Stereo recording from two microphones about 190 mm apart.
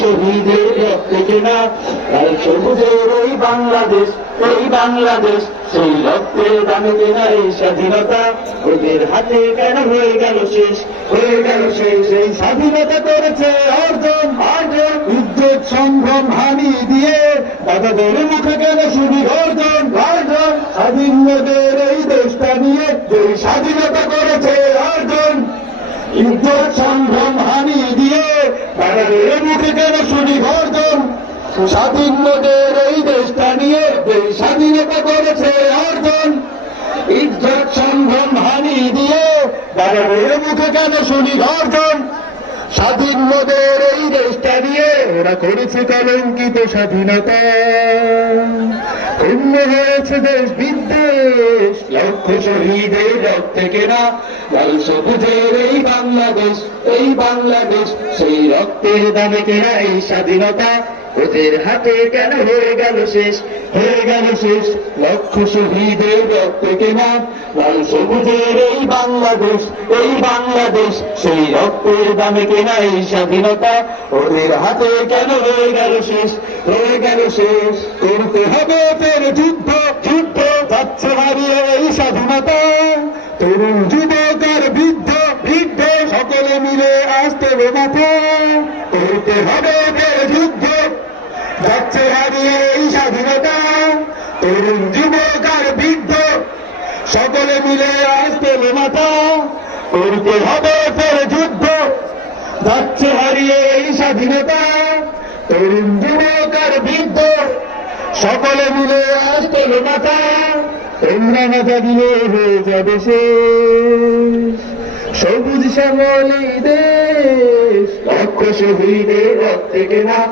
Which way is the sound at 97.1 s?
70° left (ahead or behind).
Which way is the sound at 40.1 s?
15° left (ahead or behind).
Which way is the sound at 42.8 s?
25° right (ahead or behind).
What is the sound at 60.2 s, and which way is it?
A man's voice, 55° right (ahead or behind).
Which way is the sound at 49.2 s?
60° right (ahead or behind).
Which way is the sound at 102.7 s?
30° right (ahead or behind).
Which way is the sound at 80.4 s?
45° left (ahead or behind).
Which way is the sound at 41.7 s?
5° left (ahead or behind).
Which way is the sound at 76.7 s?
55° left (ahead or behind).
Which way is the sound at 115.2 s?
45° right (ahead or behind).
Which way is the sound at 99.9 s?
5° left (ahead or behind).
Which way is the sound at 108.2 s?
Centre (ahead or behind).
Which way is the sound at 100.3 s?
Centre (ahead or behind).